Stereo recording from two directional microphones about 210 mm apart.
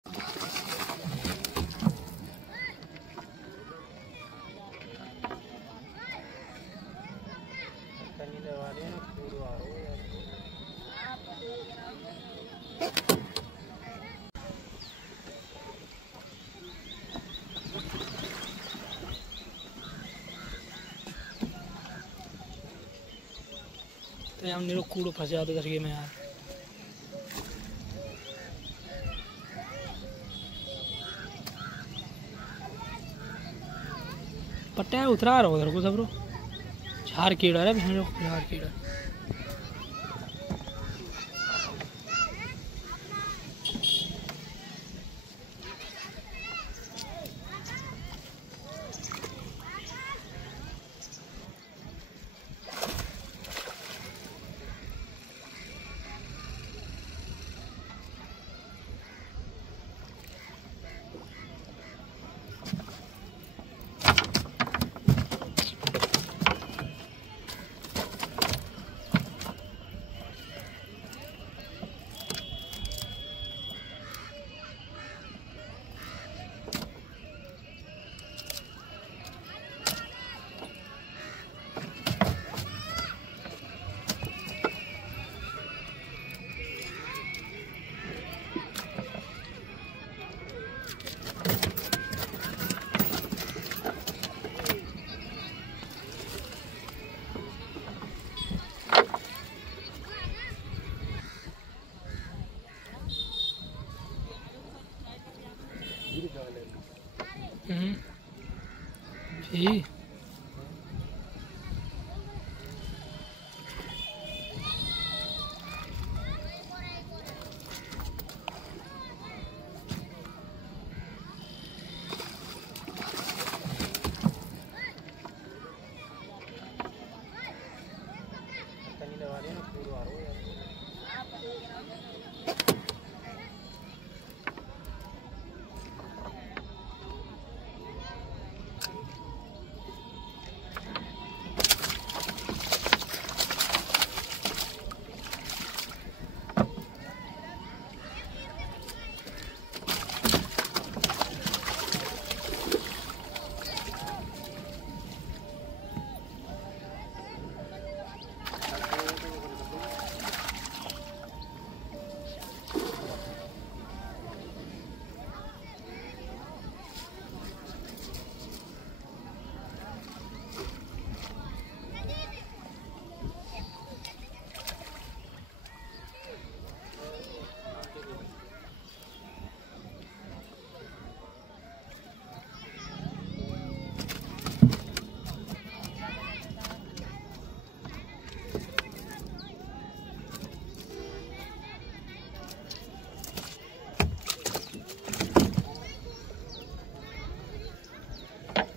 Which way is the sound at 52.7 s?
10° right (ahead or behind).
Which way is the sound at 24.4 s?
Centre (ahead or behind).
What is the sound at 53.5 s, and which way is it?
Splash, 5° right (ahead or behind).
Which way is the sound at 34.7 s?
Centre (ahead or behind).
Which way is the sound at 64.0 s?
10° right (ahead or behind).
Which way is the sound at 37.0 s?
Centre (ahead or behind).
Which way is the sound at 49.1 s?
45° right (ahead or behind).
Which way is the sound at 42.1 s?
45° right (ahead or behind).